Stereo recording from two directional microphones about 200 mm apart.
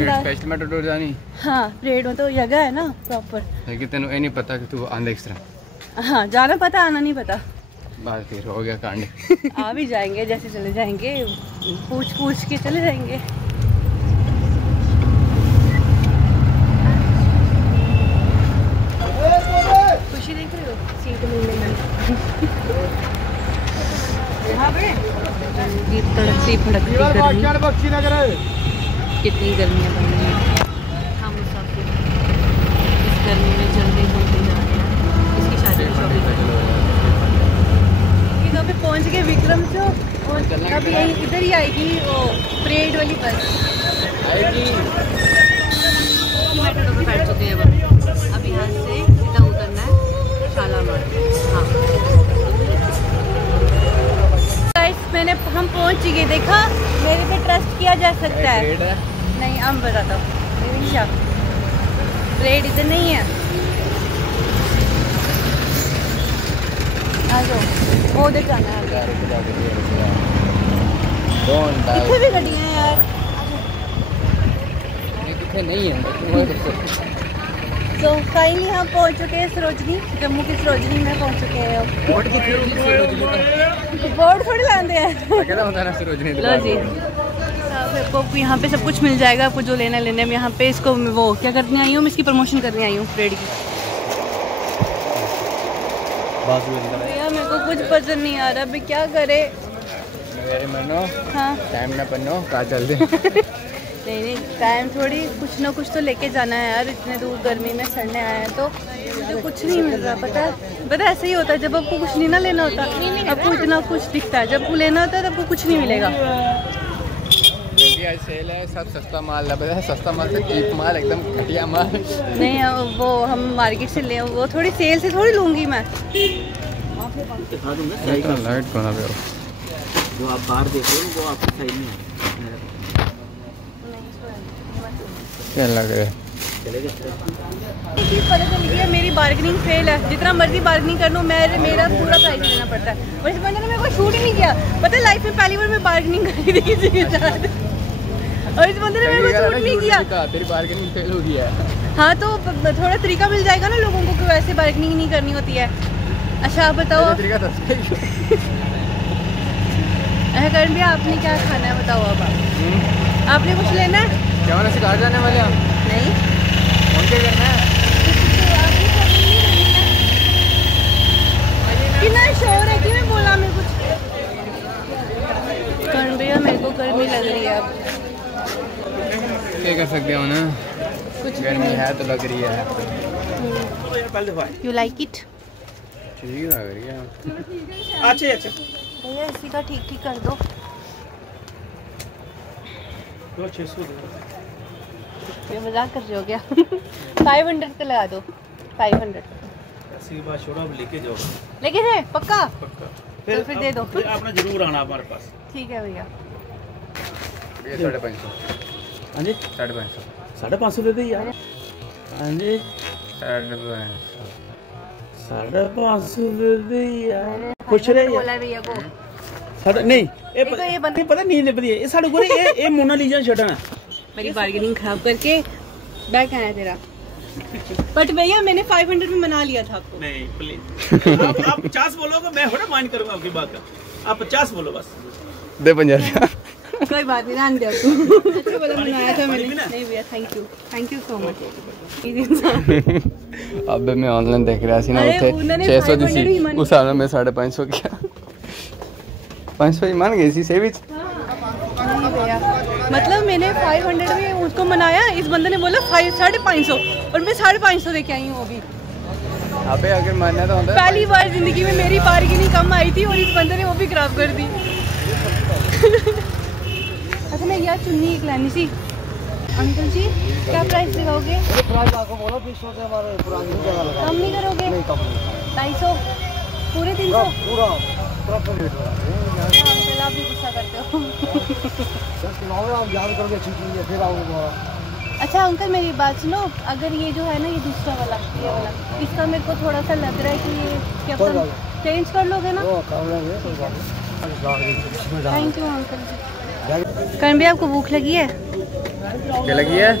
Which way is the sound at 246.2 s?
20° right (ahead or behind).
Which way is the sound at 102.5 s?
15° left (ahead or behind).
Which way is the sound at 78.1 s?
20° left (ahead or behind).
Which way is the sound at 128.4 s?
Centre (ahead or behind).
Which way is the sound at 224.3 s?
10° right (ahead or behind).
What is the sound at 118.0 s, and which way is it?
Speech, 40° right (ahead or behind).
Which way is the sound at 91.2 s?
20° left (ahead or behind).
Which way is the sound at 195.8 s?
20° left (ahead or behind).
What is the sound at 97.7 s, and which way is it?
Speech, 5° left (ahead or behind).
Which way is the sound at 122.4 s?
5° left (ahead or behind).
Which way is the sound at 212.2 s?
55° left (ahead or behind).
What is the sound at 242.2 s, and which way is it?
Speech, 10° right (ahead or behind).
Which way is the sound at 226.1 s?
40° right (ahead or behind).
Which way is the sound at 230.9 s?
15° right (ahead or behind).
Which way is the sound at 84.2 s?
10° left (ahead or behind).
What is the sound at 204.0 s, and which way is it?
Speech, 55° left (ahead or behind).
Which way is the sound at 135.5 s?
20° left (ahead or behind).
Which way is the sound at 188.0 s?
50° left (ahead or behind).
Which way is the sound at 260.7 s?
5° left (ahead or behind).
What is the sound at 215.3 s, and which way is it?
A woman's voice, 45° left (ahead or behind).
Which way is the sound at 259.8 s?
10° right (ahead or behind).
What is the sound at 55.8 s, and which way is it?
Speech, centre (ahead or behind).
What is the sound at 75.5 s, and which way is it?
Speech, 20° right (ahead or behind).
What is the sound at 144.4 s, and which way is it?
Speech, centre (ahead or behind).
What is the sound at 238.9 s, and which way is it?
Speech, 40° right (ahead or behind).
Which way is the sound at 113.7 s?
5° right (ahead or behind).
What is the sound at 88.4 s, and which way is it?
Speech, 5° right (ahead or behind).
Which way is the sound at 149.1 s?
10° left (ahead or behind).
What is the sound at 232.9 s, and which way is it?
A man's voice, 15° left (ahead or behind).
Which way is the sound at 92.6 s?
10° left (ahead or behind).